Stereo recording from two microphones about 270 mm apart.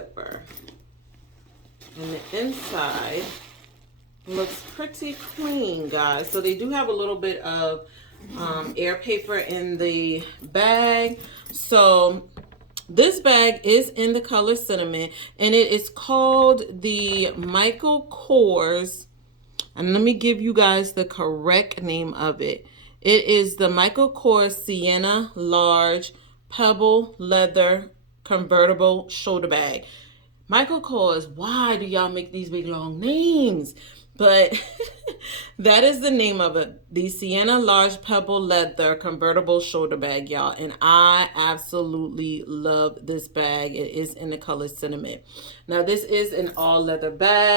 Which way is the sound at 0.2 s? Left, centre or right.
Centre.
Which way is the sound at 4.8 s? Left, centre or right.
Centre.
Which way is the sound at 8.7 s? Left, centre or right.
Centre.